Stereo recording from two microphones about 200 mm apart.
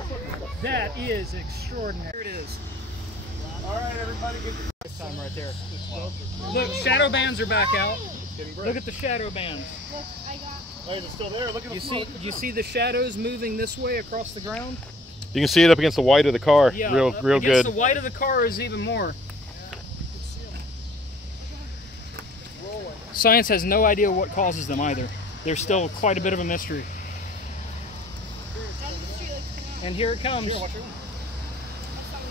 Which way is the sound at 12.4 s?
50° right (ahead or behind).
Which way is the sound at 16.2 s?
Centre (ahead or behind).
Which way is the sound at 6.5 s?
55° left (ahead or behind).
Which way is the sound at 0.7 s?
55° right (ahead or behind).